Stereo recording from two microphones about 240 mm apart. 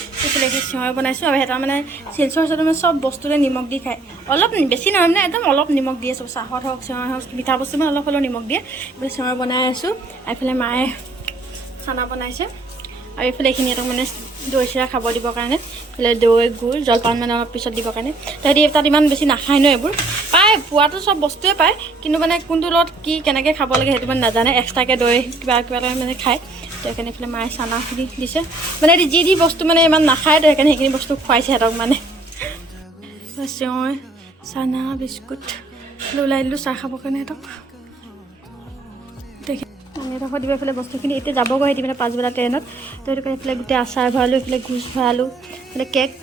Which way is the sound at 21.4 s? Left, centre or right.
Centre.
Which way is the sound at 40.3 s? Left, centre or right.
Centre.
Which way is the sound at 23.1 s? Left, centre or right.
Centre.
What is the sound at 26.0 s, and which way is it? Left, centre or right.
Speech, centre.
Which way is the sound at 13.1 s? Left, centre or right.
Centre.